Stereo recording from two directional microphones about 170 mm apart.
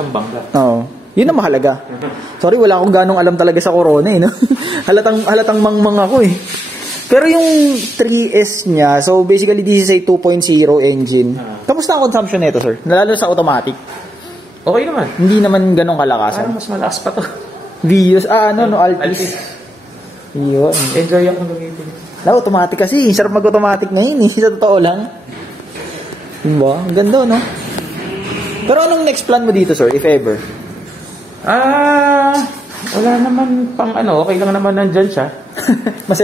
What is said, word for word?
Bangga. Oo. Yun ang mahalaga. Sorry, wala akong ganong alam talaga sa corona eh. No? halatang, halatang mangmang ako eh. Pero yung three S niya, so basically this is a two point oh engine. Ah. Kamusta ang consumption nito, sir? Lalo sa automatic. Okay naman. Hindi naman ganong kalakasan. Parang mas malakas pa to. Vios, ah ano, no, Altis. Yun. Enjoy ako gamitin. Na, automatic kasi. Sarap mag-automatic ngayon eh. Sa totoo lang. Diba? Ang ganda, no? Pero anong next plan mo dito, sir, if ever? Ah, wala naman pang ano, okay lang naman nandyan siya.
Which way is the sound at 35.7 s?
20° left (ahead or behind).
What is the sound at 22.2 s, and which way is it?
Speech, 15° left (ahead or behind).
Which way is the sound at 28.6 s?
35° right (ahead or behind).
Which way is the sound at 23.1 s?
5° right (ahead or behind).